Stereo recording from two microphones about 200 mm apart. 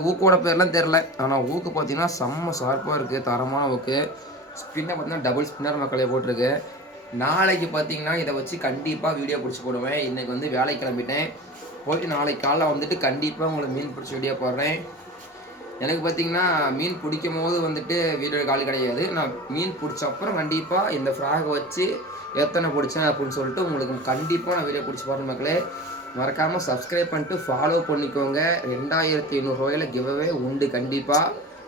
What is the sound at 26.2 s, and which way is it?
Speech, 15° left (ahead or behind).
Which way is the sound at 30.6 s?
15° left (ahead or behind).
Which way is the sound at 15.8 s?
15° left (ahead or behind).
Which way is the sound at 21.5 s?
15° left (ahead or behind).